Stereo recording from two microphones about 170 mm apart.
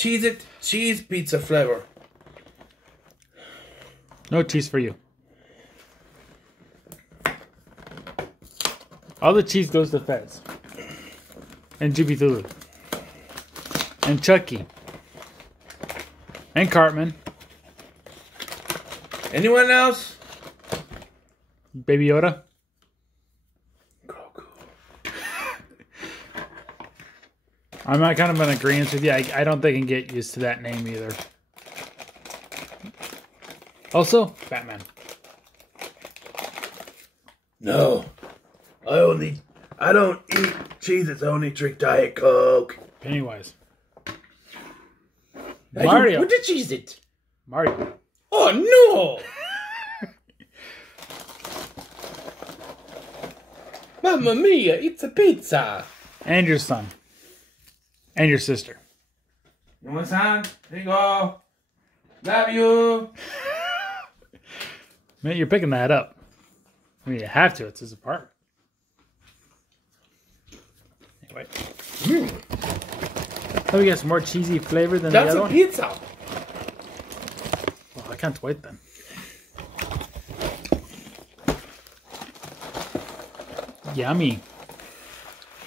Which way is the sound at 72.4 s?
55° right (ahead or behind).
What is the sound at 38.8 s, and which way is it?
Speech, 10° right (ahead or behind).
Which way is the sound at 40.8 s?
5° right (ahead or behind).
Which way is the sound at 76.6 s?
50° right (ahead or behind).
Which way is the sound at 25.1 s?
Centre (ahead or behind).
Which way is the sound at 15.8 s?
5° right (ahead or behind).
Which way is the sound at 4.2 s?
Centre (ahead or behind).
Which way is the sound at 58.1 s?
Centre (ahead or behind).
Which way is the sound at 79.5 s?
45° right (ahead or behind).